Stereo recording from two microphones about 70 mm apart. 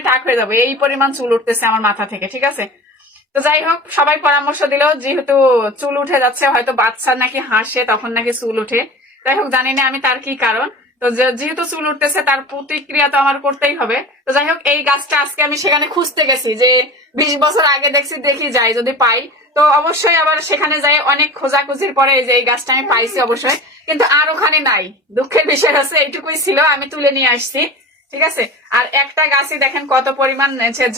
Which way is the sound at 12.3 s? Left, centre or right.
Centre.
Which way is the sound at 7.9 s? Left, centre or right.
Right.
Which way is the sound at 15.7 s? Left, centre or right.
Right.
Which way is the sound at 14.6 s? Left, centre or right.
Centre.